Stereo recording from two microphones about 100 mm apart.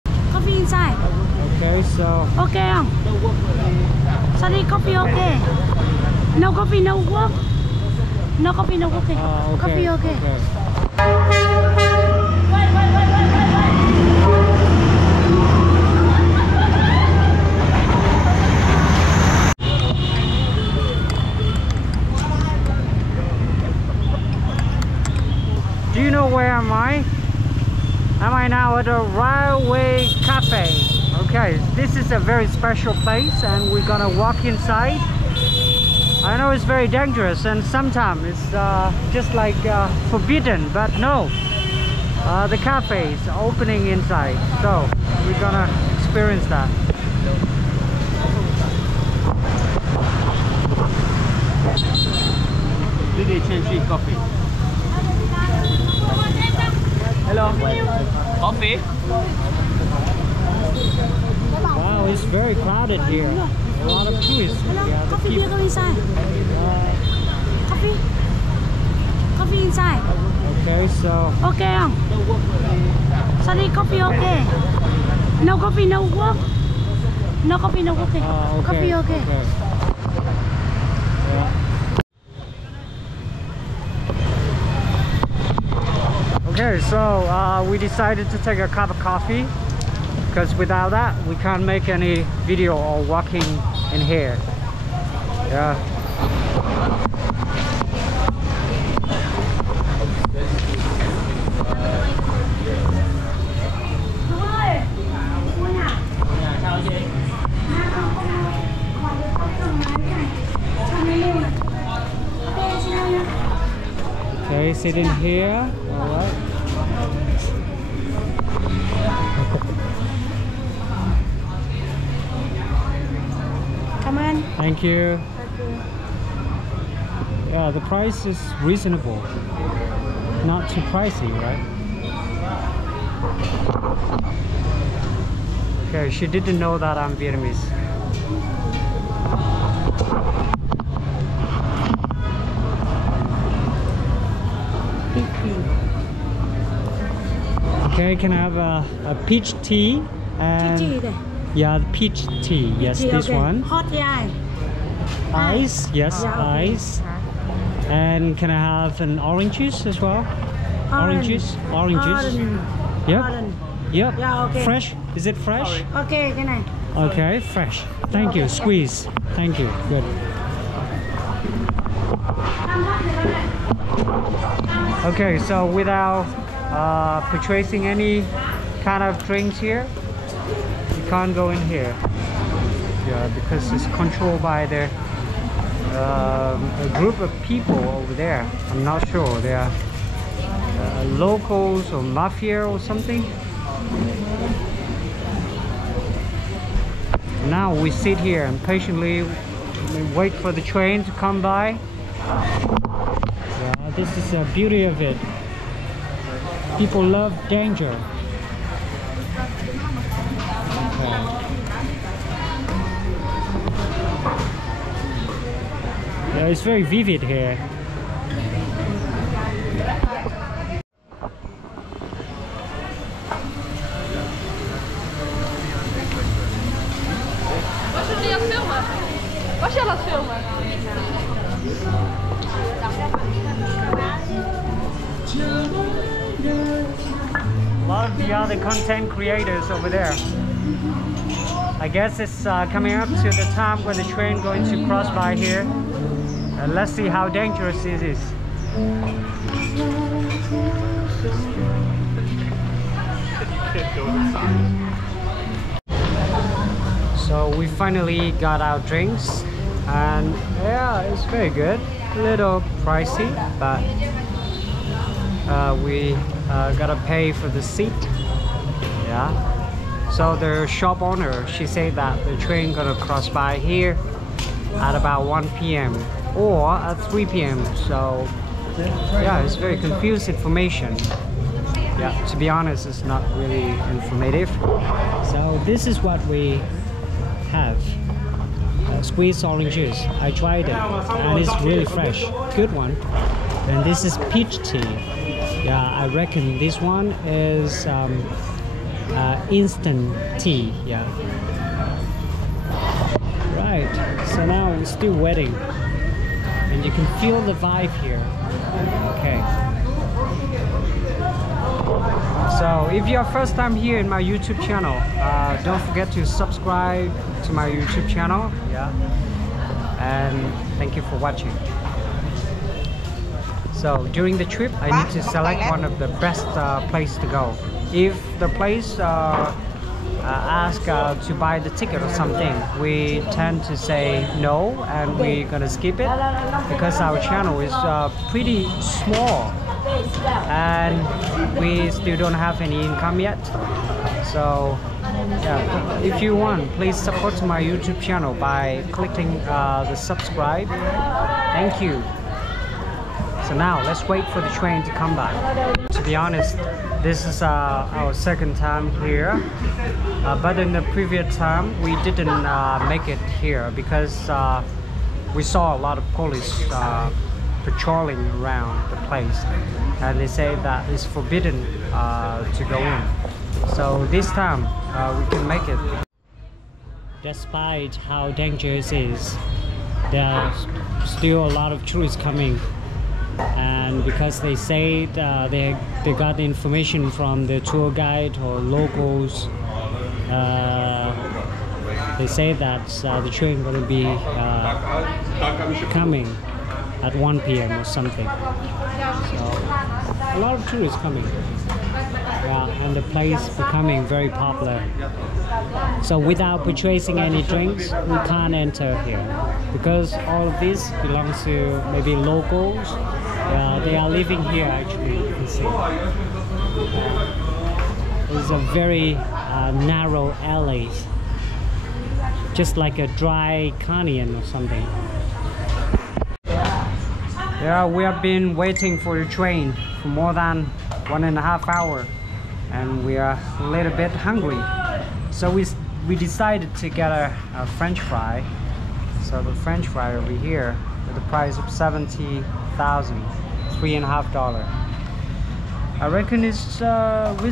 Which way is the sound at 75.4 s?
Centre (ahead or behind).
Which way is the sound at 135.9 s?
Centre (ahead or behind).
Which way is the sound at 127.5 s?
65° left (ahead or behind).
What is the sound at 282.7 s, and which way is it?
Speech, centre (ahead or behind).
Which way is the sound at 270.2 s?
Centre (ahead or behind).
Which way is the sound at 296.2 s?
55° left (ahead or behind).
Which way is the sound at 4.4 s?
Centre (ahead or behind).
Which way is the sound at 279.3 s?
Centre (ahead or behind).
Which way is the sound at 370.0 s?
Centre (ahead or behind).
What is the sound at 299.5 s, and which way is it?
Speech, 50° left (ahead or behind).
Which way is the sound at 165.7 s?
35° left (ahead or behind).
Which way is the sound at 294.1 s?
55° left (ahead or behind).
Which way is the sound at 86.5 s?
Centre (ahead or behind).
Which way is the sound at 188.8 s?
Centre (ahead or behind).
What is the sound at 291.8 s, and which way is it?
Speech, 50° left (ahead or behind).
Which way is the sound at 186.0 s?
5° right (ahead or behind).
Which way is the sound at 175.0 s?
Centre (ahead or behind).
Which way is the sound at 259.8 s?
Centre (ahead or behind).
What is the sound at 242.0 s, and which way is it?
Speech, centre (ahead or behind).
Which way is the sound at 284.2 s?
Centre (ahead or behind).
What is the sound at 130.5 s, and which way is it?
Speech, 50° left (ahead or behind).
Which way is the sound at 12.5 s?
5° right (ahead or behind).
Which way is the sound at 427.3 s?
Centre (ahead or behind).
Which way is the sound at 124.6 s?
65° left (ahead or behind).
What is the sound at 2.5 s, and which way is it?
Speech, 5° right (ahead or behind).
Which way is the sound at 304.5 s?
65° left (ahead or behind).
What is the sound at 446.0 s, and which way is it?
Speech, centre (ahead or behind).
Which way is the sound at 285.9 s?
15° right (ahead or behind).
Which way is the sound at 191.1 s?
Centre (ahead or behind).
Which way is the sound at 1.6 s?
55° left (ahead or behind).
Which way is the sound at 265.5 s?
Centre (ahead or behind).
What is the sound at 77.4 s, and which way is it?
Speech, 5° right (ahead or behind).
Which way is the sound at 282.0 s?
Centre (ahead or behind).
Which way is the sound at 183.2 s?
Centre (ahead or behind).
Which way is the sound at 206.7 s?
60° left (ahead or behind).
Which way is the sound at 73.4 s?
Centre (ahead or behind).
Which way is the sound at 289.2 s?
50° left (ahead or behind).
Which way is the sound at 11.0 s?
5° left (ahead or behind).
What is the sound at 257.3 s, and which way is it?
Speech, centre (ahead or behind).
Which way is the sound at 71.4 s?
5° right (ahead or behind).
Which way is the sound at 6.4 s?
5° right (ahead or behind).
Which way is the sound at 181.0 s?
Centre (ahead or behind).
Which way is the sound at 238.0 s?
5° right (ahead or behind).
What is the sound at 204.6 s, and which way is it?
Speech, 65° left (ahead or behind).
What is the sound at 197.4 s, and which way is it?
Speech, centre (ahead or behind).